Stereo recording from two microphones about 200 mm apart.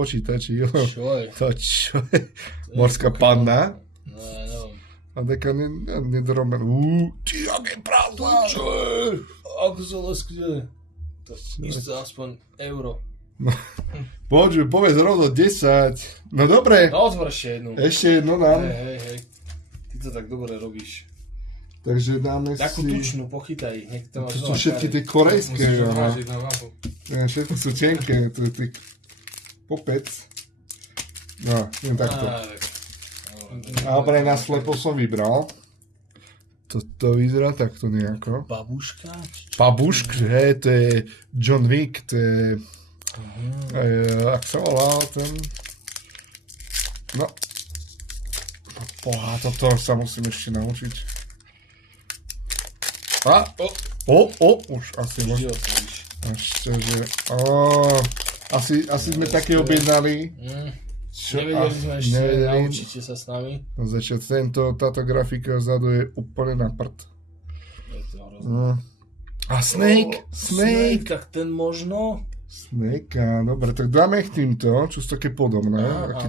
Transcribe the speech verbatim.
Ci to cioè, morska panna. No, no. Adică ne, ne dorome. Uuu, tia che bravo. Ako sa laskuje. To isto aspoň euro. No. Bože, povedz rovno desať. No dobre. No otvor ešte jednu. Ešte jednu nám. Hej, hej, hej. Ty to tak dobre robíš. Takže dáme si... Takú tučnú, pochytaj. To sú všetky tie korejské. Všetky sú tenké. To je ty popec. No, jen takto. Dobre, na slepo som vybral. Toto vyzerá takto nejako. Babuška? Babušk, hej, to je John Wick, to je... Uh-huh. Jak sa volá ten... No. Pohá, toto sa musím ešte naučiť. A? O, o, o už asi možno. Ešte, že... O, asi, asi sme také objednali. Čo, nevedeli sme ešte, nevedeli. Naučite sa s nami. No začať, tento, táto grafika vzadu je úplne na prd. Je to hrozné. No. A Snake, oh, Snake. Snake, tak ten možno... Snake, dobre, tak dáme ich týmto, čo sú také podobné. Aha,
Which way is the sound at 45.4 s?
Centre (ahead or behind).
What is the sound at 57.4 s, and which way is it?
Speech, 40° right (ahead or behind).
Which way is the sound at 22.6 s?
35° right (ahead or behind).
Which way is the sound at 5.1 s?
50° right (ahead or behind).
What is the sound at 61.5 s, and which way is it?
Speech, 35° right (ahead or behind).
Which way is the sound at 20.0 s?
35° right (ahead or behind).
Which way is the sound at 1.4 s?
55° right (ahead or behind).